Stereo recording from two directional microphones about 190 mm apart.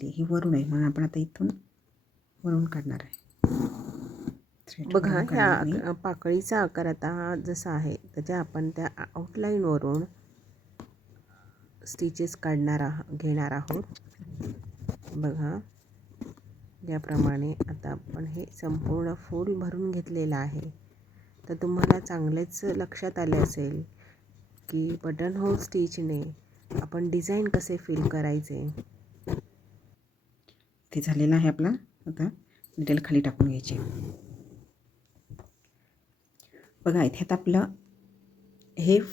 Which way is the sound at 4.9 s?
15° right (ahead or behind).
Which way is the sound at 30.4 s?
5° left (ahead or behind).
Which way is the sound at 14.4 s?
15° left (ahead or behind).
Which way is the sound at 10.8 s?
15° left (ahead or behind).